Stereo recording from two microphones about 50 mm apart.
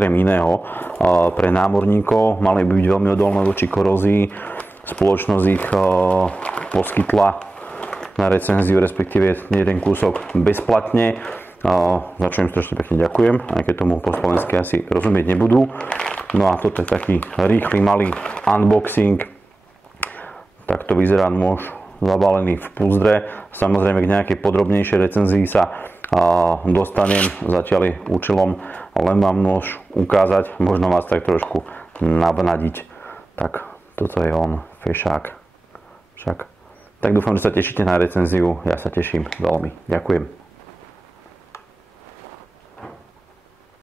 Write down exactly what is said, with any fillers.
iného. Pre námorníkov mali by byť veľmi odolné voči korózii. Spoločnosť ich poskytla na recenziu, respektíve jeden kúsok bezplatne. Za čo im strašne pekne ďakujem, aj keď tomu po slovensky asi rozumieť nebudú. No a toto je taký rýchly malý unboxing. Takto vyzerá nôž zabalený v puzdre. Samozrejme k nejakej podrobnejšej recenzii sa dostanem. Zatiaľ je účelom len vám nôž ukázať, možno vás tak trošku navnadiť. Tak toto je on, fešák. Však. Tak dúfam, že sa tešíte na recenziu. Ja sa teším veľmi. Ďakujem.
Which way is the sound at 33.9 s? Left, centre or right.
Left.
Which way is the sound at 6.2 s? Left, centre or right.
Left.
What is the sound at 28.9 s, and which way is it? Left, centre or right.
Speech, centre.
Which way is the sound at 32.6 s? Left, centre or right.
Left.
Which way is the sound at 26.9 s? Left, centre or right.
Left.